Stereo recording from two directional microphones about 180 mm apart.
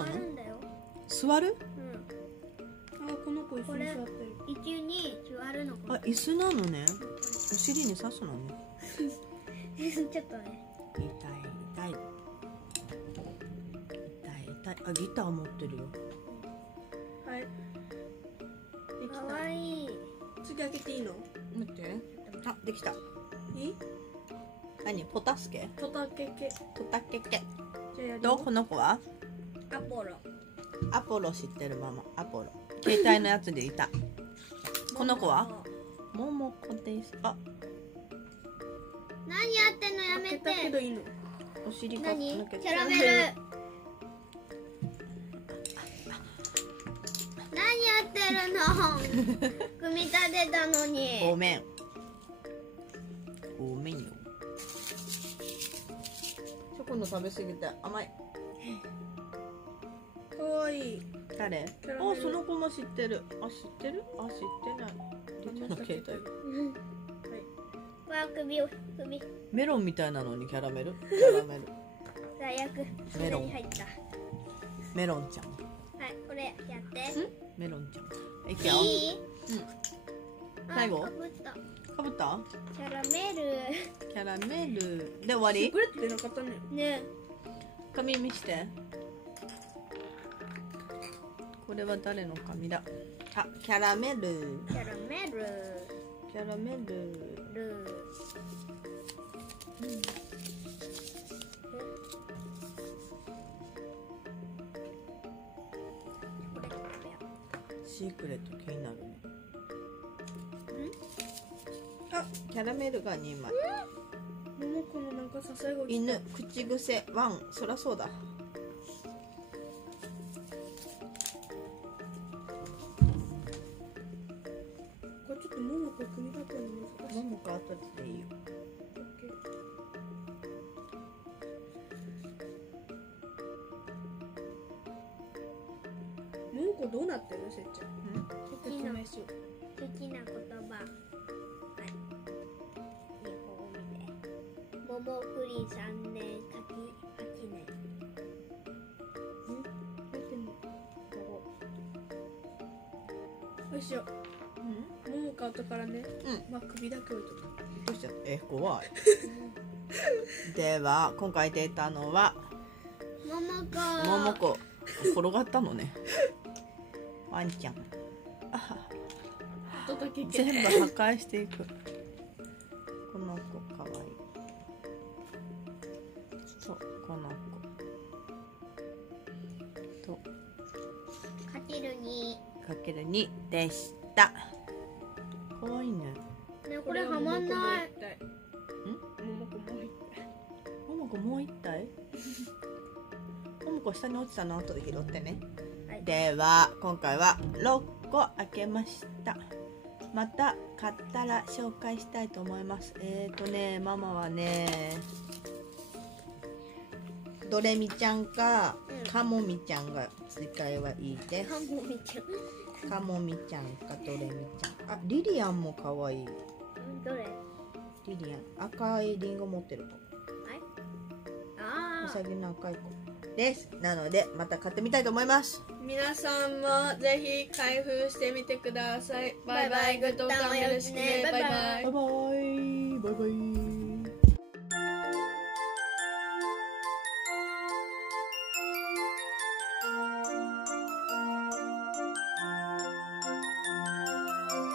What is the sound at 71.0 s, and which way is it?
Speech, 15° right (ahead or behind).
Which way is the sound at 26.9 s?
30° right (ahead or behind).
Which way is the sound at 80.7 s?
50° right (ahead or behind).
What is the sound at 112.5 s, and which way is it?
Speech, 30° right (ahead or behind).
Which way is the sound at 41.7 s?
40° right (ahead or behind).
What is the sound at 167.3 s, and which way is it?
Speech, 40° right (ahead or behind).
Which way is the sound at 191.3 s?
45° right (ahead or behind).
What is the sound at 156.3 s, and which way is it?
Music, 35° right (ahead or behind).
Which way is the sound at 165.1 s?
40° right (ahead or behind).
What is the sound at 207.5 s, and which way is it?
Speech, 30° right (ahead or behind).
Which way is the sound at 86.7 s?
5° left (ahead or behind).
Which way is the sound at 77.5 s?
50° right (ahead or behind).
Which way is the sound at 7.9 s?
50° right (ahead or behind).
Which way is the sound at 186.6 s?
Centre (ahead or behind).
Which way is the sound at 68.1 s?
5° left (ahead or behind).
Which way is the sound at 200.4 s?
35° right (ahead or behind).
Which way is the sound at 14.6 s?
50° right (ahead or behind).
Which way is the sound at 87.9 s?
45° right (ahead or behind).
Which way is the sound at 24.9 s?
30° right (ahead or behind).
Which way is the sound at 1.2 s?
50° right (ahead or behind).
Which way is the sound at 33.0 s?
45° right (ahead or behind).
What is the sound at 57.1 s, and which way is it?
Speech, 20° right (ahead or behind).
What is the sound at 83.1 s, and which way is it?
Speech, 5° left (ahead or behind).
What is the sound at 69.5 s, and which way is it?
Speech, 40° right (ahead or behind).